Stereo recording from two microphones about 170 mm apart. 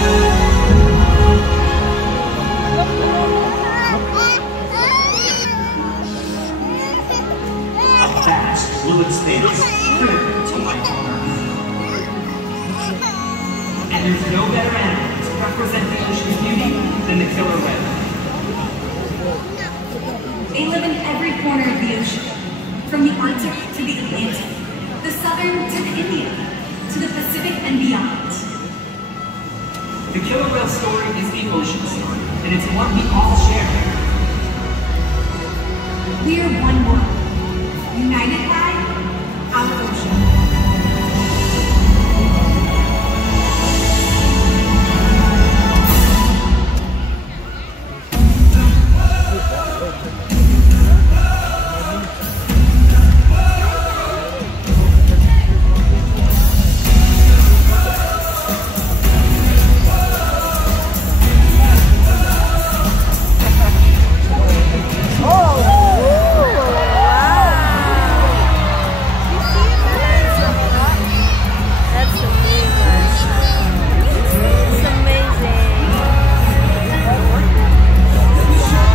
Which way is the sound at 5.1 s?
25° left (ahead or behind).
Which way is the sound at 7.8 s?
45° left (ahead or behind).